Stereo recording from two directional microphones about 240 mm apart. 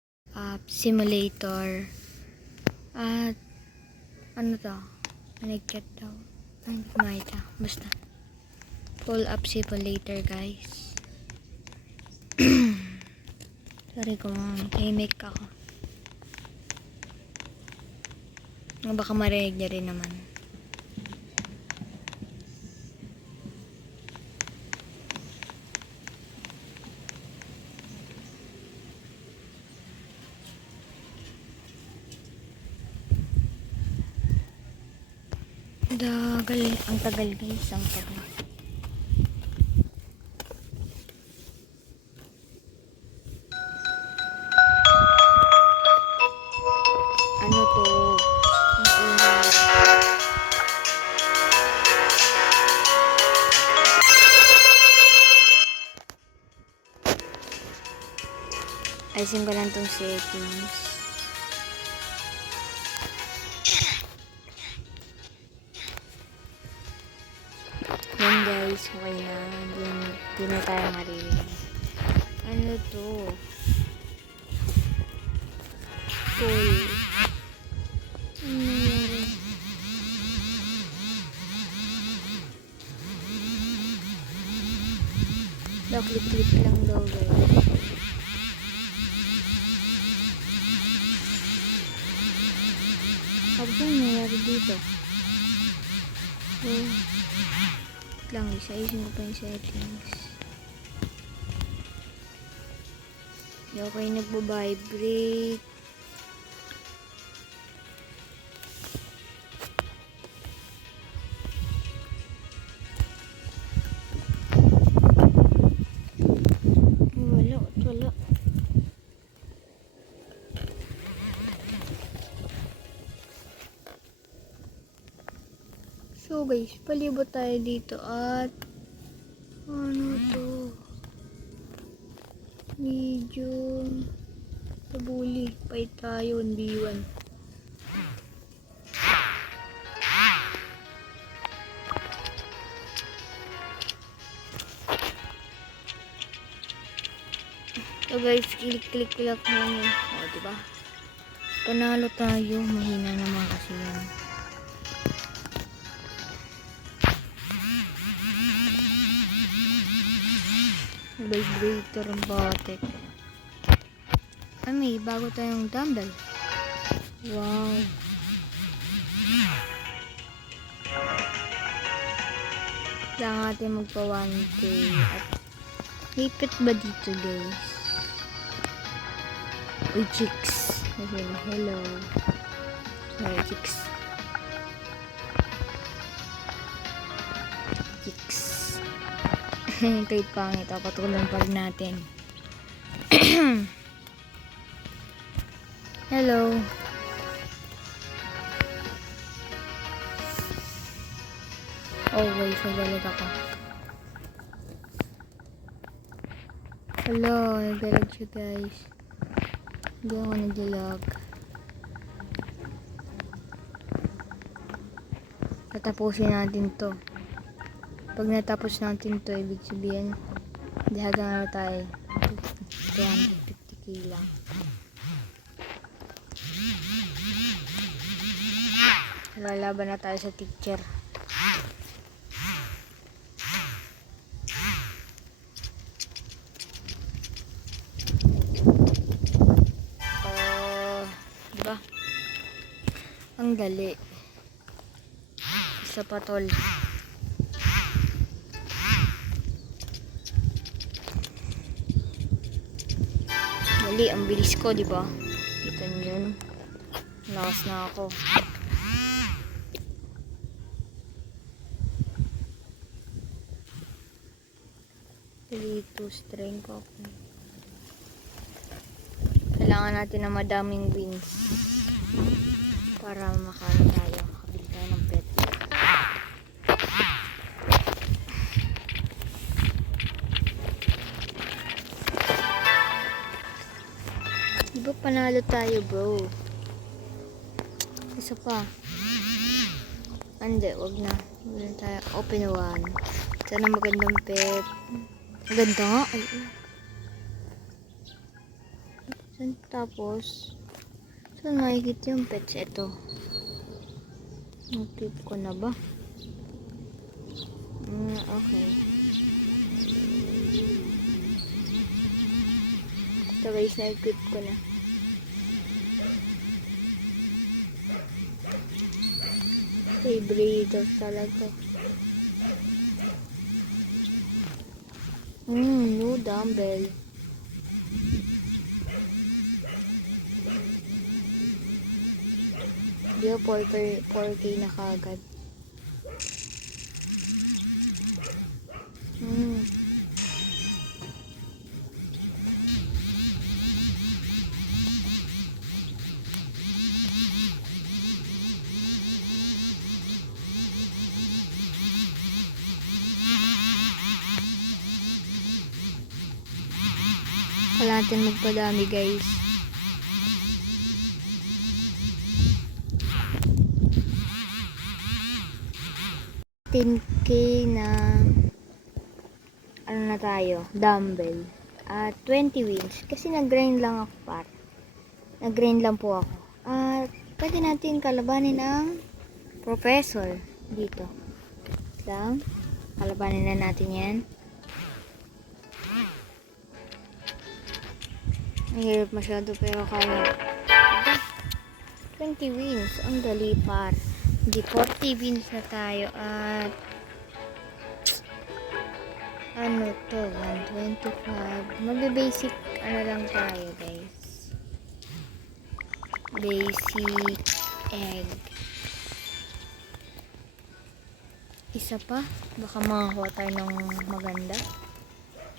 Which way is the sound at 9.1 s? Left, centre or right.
Centre.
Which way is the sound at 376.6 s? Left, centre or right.
Centre.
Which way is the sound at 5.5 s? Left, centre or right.
Centre.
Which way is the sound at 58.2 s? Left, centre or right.
Left.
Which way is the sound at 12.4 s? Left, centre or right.
Centre.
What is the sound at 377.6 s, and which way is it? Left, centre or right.
A child's voice, centre.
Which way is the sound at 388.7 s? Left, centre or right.
Centre.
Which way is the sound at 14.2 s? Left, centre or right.
Centre.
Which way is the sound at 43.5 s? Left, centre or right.
Left.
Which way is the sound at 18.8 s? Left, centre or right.
Centre.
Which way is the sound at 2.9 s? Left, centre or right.
Centre.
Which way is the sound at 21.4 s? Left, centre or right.
Left.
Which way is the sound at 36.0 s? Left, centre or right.
Centre.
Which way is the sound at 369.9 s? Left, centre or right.
Centre.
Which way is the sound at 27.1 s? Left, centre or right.
Left.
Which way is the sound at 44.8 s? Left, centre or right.
Left.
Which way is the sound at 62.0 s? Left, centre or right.
Left.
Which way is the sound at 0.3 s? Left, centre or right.
Centre.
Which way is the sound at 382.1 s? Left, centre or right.
Centre.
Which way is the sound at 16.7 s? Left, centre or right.
Left.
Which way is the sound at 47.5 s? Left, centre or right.
Left.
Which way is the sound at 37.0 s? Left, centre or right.
Centre.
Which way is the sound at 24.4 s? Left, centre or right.
Left.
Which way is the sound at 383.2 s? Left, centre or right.
Centre.